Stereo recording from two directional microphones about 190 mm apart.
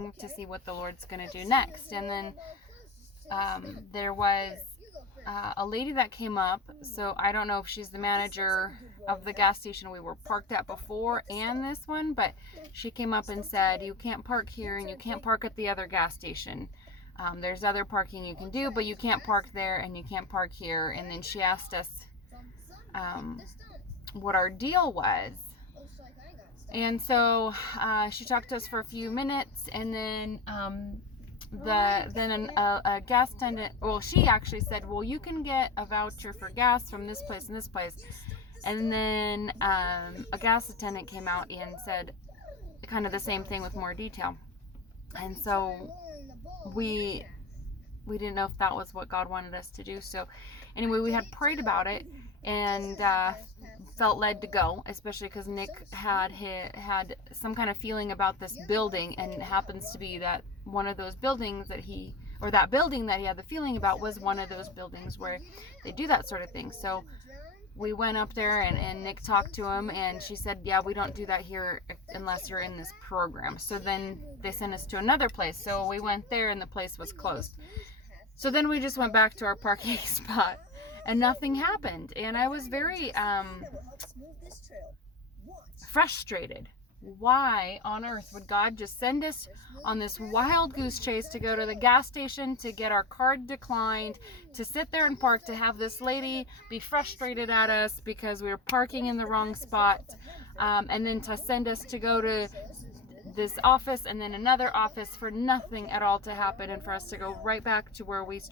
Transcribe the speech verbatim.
to see what the Lord's going to do next. And then um, there was uh, a lady that came up. So I don't know if she's the manager of the gas station we were parked at before and this one, but she came up and said, you can't park here and you can't park at the other gas station. Um, there's other parking you can do, but you can't park there and you can't park here. And then she asked us um, what our deal was. And so uh, she talked to us for a few minutes, and then um, the then an, a, a gas attendant, well, she actually said, well, you can get a voucher for gas from this place and this place. And then um, a gas attendant came out and said kind of the same thing with more detail. And so we we didn't know if that was what God wanted us to do. So anyway, we had prayed about it and uh, felt led to go, especially because Nick had hit, had some kind of feeling about this building, and it happens to be that one of those buildings that he, or that building that he had the feeling about was one of those buildings where they do that sort of thing. So we went up there and, and Nick talked to him, and she said, yeah, we don't do that here unless you're in this program. So then they sent us to another place. So we went there and the place was closed. So then we just went back to our parking spot and nothing happened. And I was very um, frustrated. Why on earth would God just send us on this wild goose chase to go to the gas station, to get our card declined, to sit there and park, to have this lady be frustrated at us because we were parking in the wrong spot, um, and then to send us to go to this office and then another office for nothing at all to happen, and for us to go right back to where we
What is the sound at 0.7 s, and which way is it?
Speech, 20° left (ahead or behind).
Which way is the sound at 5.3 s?
20° left (ahead or behind).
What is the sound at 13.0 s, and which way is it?
Speech, 20° left (ahead or behind).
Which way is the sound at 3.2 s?
20° left (ahead or behind).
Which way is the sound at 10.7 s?
20° left (ahead or behind).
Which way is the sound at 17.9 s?
20° left (ahead or behind).